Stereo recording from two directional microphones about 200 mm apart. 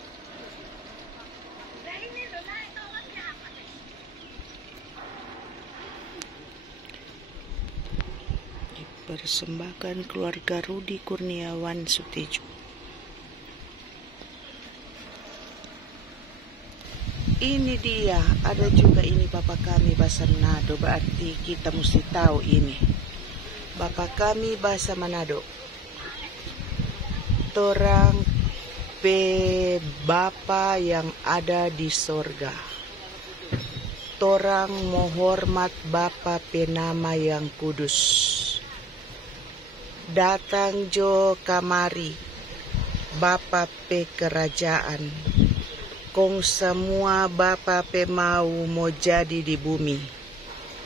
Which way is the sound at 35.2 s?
10° right (ahead or behind).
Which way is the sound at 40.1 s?
5° right (ahead or behind).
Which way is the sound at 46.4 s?
5° right (ahead or behind).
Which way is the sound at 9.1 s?
Centre (ahead or behind).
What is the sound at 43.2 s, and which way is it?
Speech, 5° right (ahead or behind).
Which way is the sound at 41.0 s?
15° right (ahead or behind).